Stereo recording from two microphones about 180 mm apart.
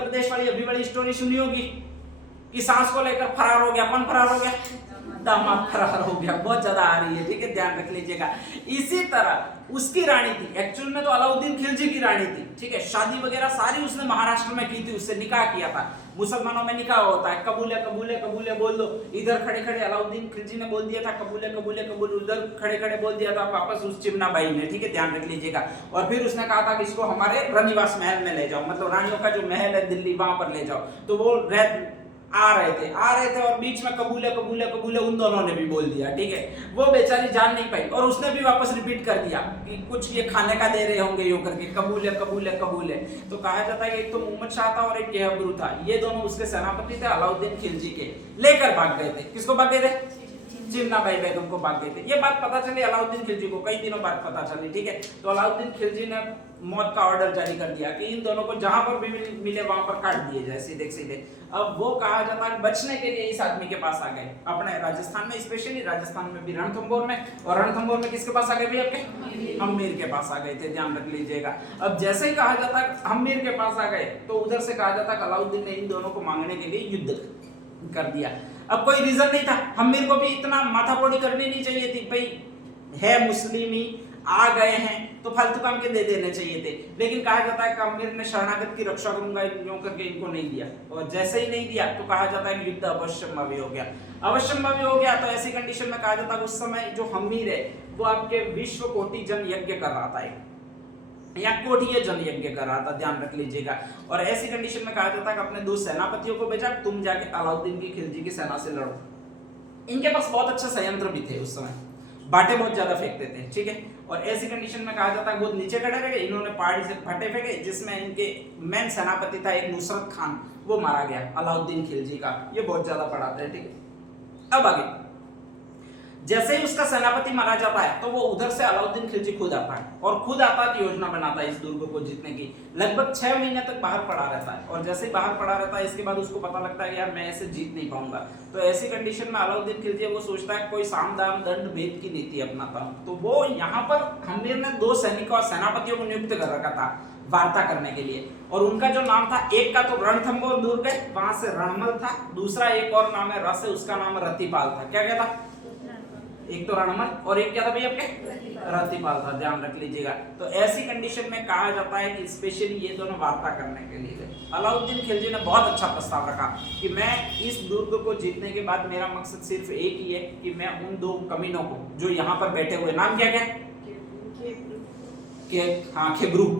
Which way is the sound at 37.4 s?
10° right (ahead or behind).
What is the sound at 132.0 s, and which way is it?
Speech, 10° right (ahead or behind).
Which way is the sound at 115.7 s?
10° right (ahead or behind).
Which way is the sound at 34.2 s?
15° right (ahead or behind).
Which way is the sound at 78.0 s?
15° right (ahead or behind).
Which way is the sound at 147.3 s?
20° right (ahead or behind).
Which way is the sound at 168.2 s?
15° right (ahead or behind).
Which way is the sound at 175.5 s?
20° right (ahead or behind).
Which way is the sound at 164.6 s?
15° right (ahead or behind).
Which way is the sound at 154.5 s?
20° right (ahead or behind).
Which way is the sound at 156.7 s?
10° right (ahead or behind).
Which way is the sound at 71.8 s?
15° right (ahead or behind).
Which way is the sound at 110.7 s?
20° right (ahead or behind).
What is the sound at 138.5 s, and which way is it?
A man's voice, 15° right (ahead or behind).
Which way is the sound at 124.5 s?
15° right (ahead or behind).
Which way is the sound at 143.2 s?
15° right (ahead or behind).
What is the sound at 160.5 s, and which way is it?
A man's voice, 15° right (ahead or behind).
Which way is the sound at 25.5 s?
15° right (ahead or behind).